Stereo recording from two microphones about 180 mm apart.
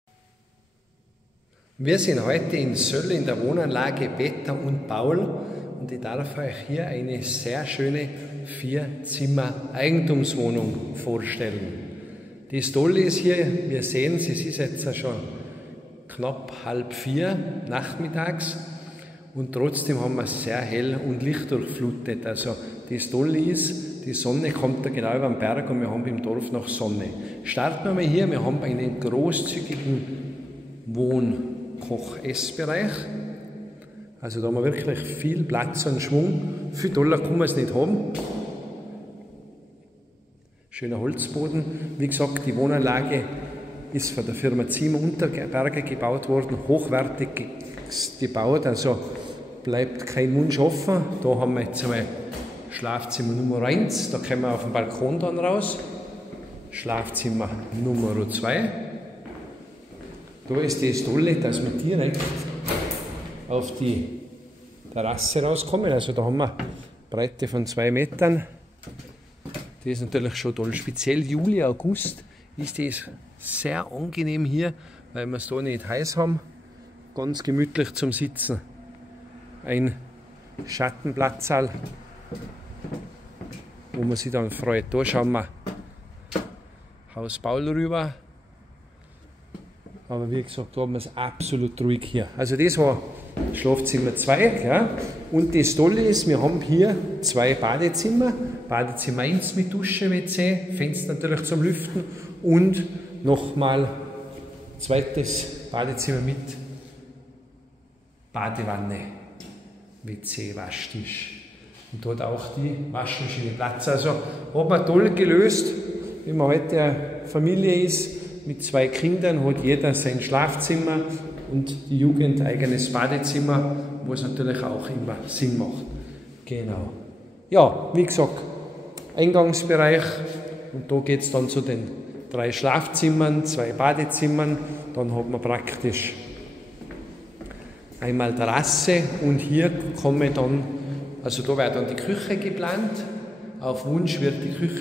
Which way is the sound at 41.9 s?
10° right (ahead or behind).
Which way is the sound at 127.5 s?
5° left (ahead or behind).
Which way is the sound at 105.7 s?
25° right (ahead or behind).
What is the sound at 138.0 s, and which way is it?
A man's voice, 10° right (ahead or behind).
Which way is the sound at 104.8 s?
35° right (ahead or behind).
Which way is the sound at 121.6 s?
25° right (ahead or behind).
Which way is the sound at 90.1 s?
25° right (ahead or behind).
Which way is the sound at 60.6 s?
20° right (ahead or behind).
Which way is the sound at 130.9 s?
10° left (ahead or behind).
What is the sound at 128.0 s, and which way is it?
A man's voice, 15° right (ahead or behind).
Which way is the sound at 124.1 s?
5° right (ahead or behind).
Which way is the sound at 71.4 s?
10° left (ahead or behind).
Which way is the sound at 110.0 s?
5° right (ahead or behind).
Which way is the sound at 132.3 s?
5° right (ahead or behind).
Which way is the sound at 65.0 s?
40° right (ahead or behind).